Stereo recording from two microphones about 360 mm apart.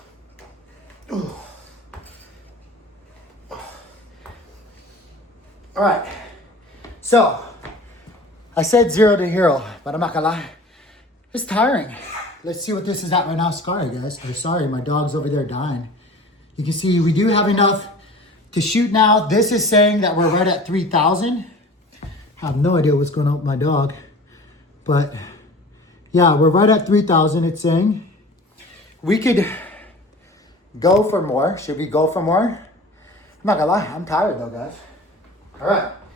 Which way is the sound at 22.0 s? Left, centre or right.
Centre.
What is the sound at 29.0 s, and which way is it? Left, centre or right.
Speech, centre.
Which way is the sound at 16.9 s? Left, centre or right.
Centre.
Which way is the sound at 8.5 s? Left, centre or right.
Centre.